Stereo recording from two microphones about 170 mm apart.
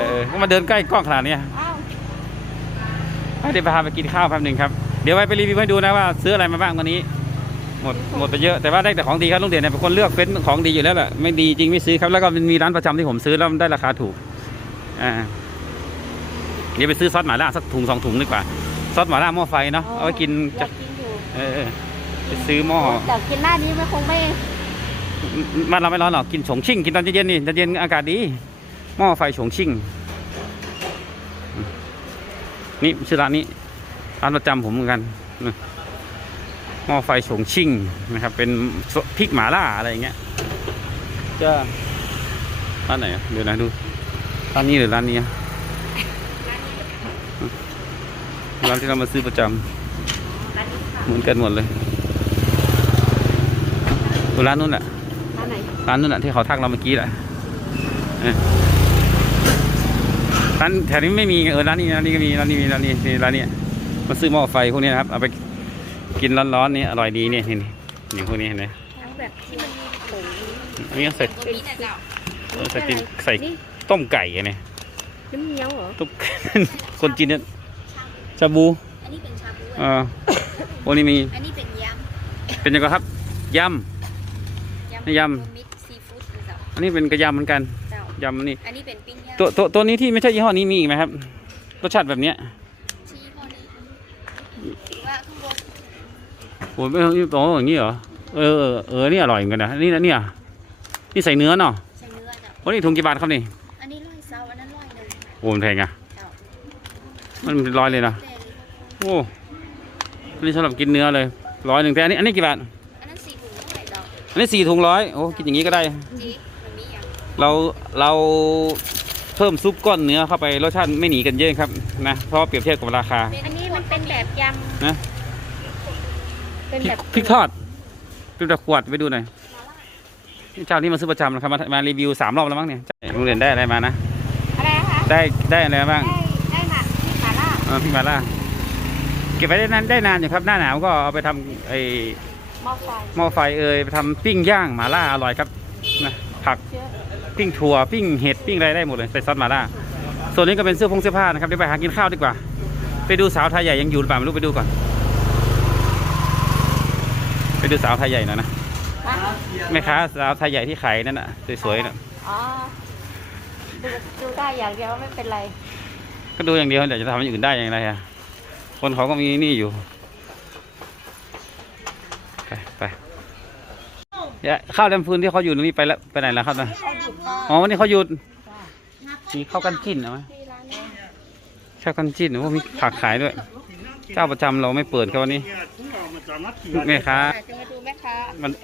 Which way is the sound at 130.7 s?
10° right (ahead or behind).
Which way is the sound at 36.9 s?
5° right (ahead or behind).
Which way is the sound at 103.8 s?
90° right.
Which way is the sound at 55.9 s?
Centre (ahead or behind).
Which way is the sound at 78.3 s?
50° right (ahead or behind).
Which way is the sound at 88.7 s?
70° right (ahead or behind).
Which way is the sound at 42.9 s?
25° right (ahead or behind).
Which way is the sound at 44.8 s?
15° right (ahead or behind).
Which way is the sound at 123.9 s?
40° left (ahead or behind).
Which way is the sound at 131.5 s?
30° right (ahead or behind).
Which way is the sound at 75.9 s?
10° right (ahead or behind).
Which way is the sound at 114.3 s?
5° right (ahead or behind).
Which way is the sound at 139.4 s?
15° right (ahead or behind).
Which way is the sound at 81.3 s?
90° right.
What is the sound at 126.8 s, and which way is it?
Speech, 35° right (ahead or behind).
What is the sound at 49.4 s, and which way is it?
Speech, 10° left (ahead or behind).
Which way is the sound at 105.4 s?
Centre (ahead or behind).